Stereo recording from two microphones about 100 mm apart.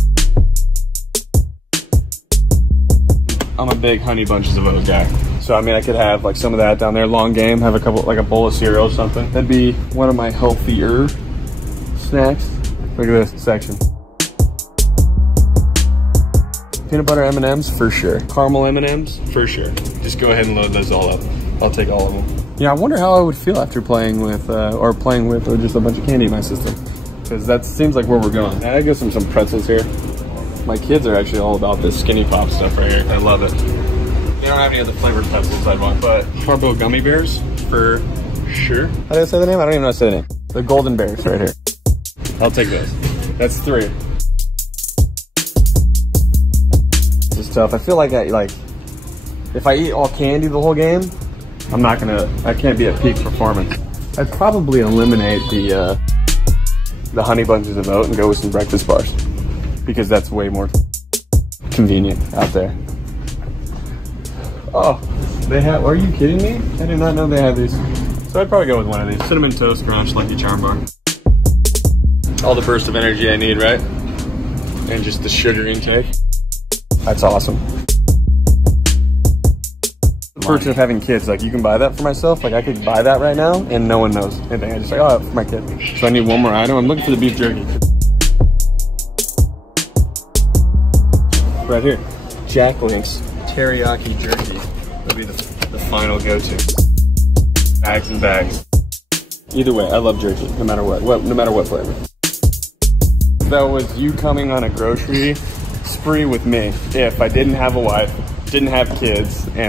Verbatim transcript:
I'm a big Honey Bunches of Oats guy. So, I mean, I could have like some of that down there, long game, have a couple, like a bowl of cereal or something. That'd be one of my healthier snacks. Look at this section. Peanut butter M and M's for sure. Caramel M and M's for sure. Just go ahead and load those all up. I'll take all of them. Yeah, I wonder how I would feel after playing with, uh, or playing with, or just a bunch of candy in my system. Because that seems like where we're going. I got some, some pretzels here. My kids are actually all about this Skinny Pop stuff right here. I love it. They don't have any other flavored pretzels I'd want, but Haribo gummy bears for sure. How do I say the name? I don't even know how to say the name. The golden bears right here. I'll take those. That's three. This is tough. I feel like I like if I eat all candy the whole game, I'm not gonna. I can't be at peak performance. I'd probably eliminate the uh, the Honey Bunches of Oat and go with some breakfast bars because that's way more convenient out there. Oh, they have, are you kidding me? I did not know they had these. So I'd probably go with one of these. Cinnamon Toast Crunch Lucky Charm Bar. All the burst of energy I need, right? And just the sugar intake. That's awesome. The fortune of having kids, like you can buy that for myself. Like I could buy that right now and no one knows anything. I just like, oh, for my kid. So I need one more item. I'm looking for the beef jerky. Right here, Jack Link's teriyaki jerky would be the, the final go-to. Bags and bags. Either way, I love jerky, no matter what, what, no matter what flavor. That was you coming on a grocery spree with me if I didn't have a wife, didn't have kids, and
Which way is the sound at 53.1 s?
Centre (ahead or behind).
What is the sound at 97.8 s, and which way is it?
Speech, 25° left (ahead or behind).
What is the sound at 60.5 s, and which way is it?
Music, centre (ahead or behind).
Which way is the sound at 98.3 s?
5° left (ahead or behind).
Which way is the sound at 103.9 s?
45° left (ahead or behind).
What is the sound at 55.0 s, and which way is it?
Speech, 20° right (ahead or behind).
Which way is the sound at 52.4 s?
25° right (ahead or behind).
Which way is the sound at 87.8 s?
Centre (ahead or behind).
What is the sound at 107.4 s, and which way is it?
Speech, 25° left (ahead or behind).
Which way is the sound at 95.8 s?
35° left (ahead or behind).